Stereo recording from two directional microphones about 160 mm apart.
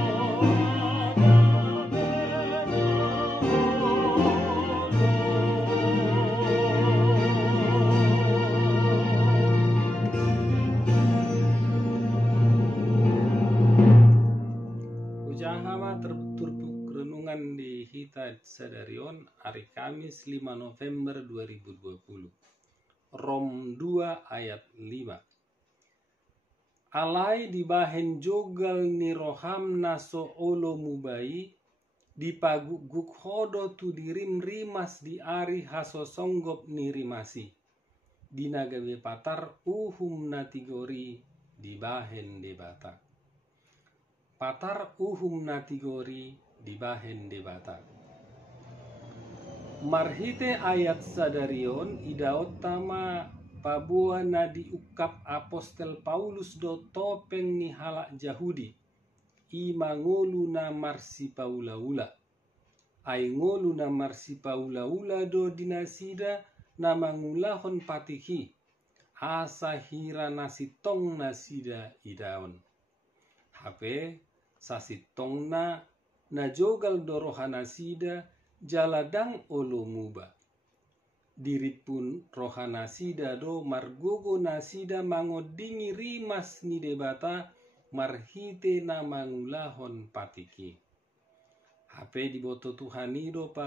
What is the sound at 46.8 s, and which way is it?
A man's voice, 15° right (ahead or behind).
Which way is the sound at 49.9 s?
15° right (ahead or behind).